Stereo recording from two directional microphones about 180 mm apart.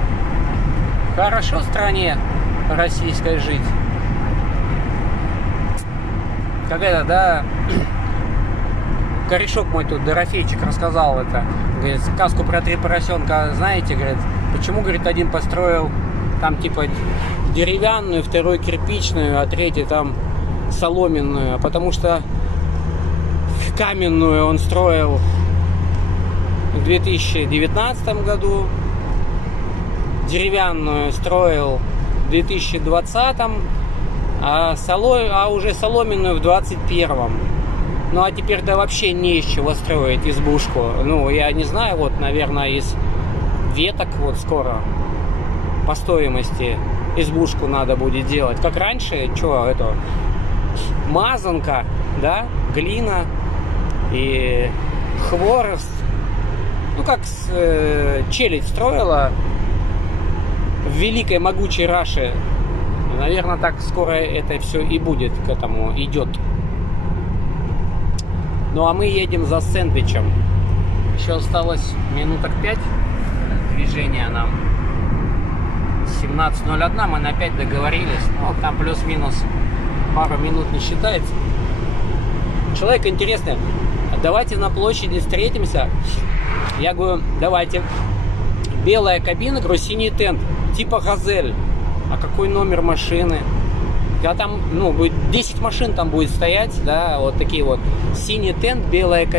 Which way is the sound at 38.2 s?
35° left (ahead or behind).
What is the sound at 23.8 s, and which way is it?
Speech, 35° left (ahead or behind).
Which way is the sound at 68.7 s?
40° left (ahead or behind).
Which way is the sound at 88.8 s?
35° left (ahead or behind).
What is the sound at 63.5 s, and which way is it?
Speech, 20° left (ahead or behind).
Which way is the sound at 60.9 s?
40° left (ahead or behind).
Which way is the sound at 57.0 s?
40° left (ahead or behind).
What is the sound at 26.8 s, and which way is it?
Speech, 35° left (ahead or behind).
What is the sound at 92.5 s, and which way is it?
Speech, 40° left (ahead or behind).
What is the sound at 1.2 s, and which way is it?
Speech, 25° right (ahead or behind).